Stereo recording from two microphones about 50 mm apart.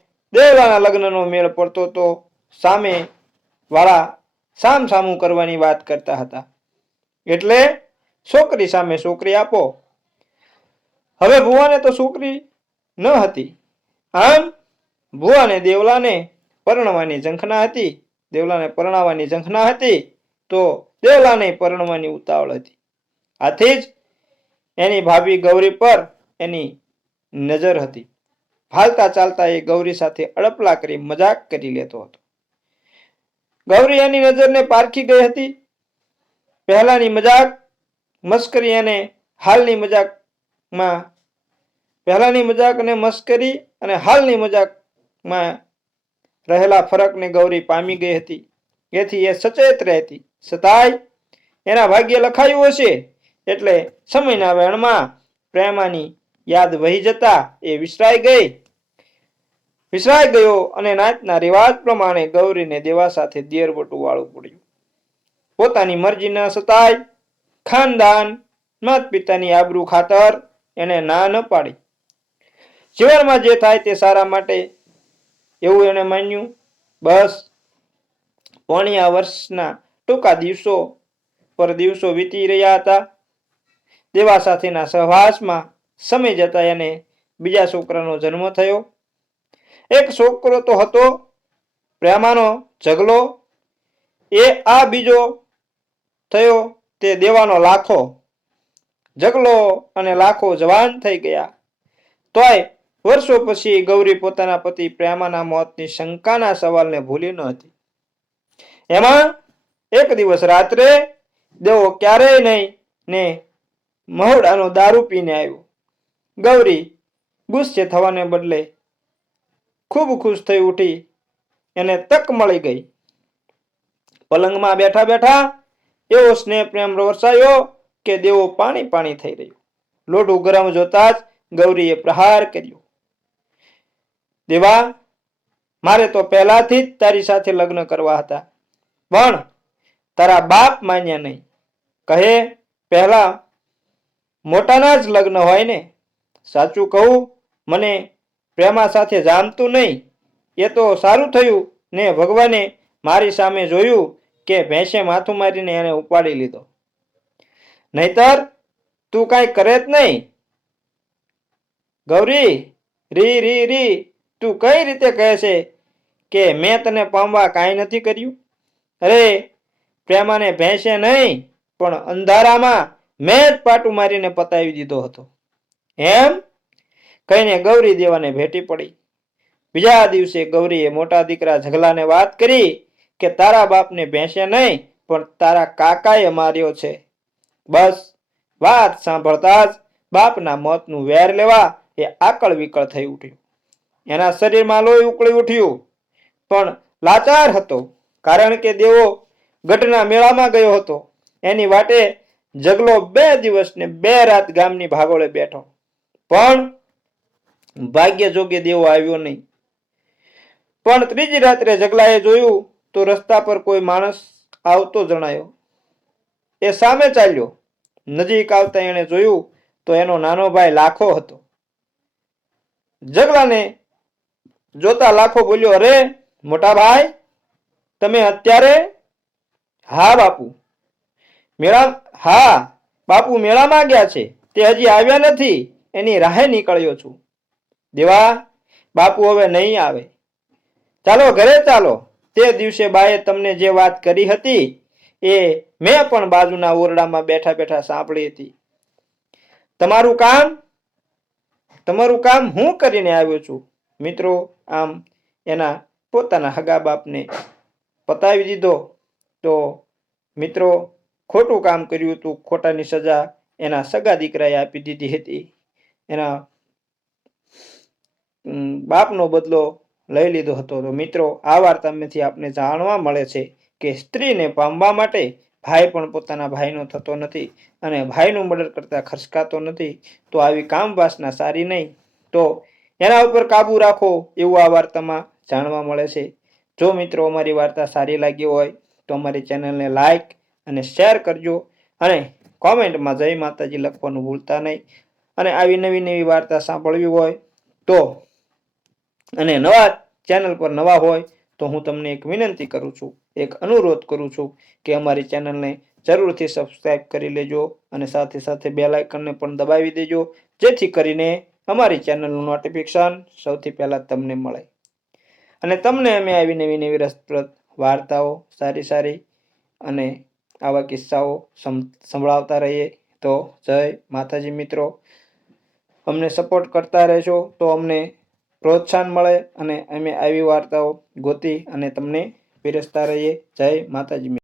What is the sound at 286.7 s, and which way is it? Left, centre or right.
Speech, right.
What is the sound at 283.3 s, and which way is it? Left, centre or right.
Speech, right.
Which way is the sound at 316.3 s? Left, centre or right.
Right.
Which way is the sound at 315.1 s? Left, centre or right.
Right.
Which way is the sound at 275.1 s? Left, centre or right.
Right.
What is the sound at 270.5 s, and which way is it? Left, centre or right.
Speech, centre.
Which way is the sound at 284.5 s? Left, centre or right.
Centre.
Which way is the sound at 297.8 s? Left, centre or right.
Centre.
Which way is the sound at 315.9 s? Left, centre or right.
Centre.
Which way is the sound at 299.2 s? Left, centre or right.
Centre.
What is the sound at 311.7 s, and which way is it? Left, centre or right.
Speech, centre.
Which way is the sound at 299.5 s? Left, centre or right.
Right.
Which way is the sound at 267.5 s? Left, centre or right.
Centre.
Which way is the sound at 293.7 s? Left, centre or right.
Centre.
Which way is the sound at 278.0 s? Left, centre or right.
Centre.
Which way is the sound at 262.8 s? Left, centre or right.
Right.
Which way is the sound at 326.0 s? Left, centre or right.
Right.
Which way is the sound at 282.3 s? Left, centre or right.
Centre.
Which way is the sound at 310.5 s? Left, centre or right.
Centre.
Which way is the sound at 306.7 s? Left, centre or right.
Right.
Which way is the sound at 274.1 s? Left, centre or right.
Right.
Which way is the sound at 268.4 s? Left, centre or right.
Centre.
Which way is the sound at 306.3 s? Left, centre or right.
Centre.